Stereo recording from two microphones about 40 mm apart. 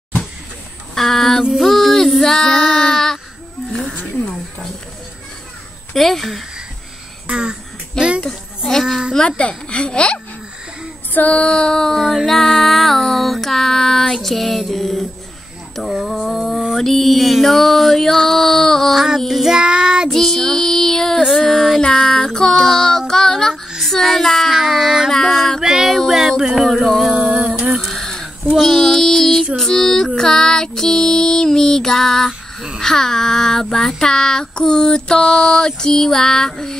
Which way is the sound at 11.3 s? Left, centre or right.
Left.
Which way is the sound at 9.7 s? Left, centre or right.
Left.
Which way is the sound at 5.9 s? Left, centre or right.
Centre.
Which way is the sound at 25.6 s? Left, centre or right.
Centre.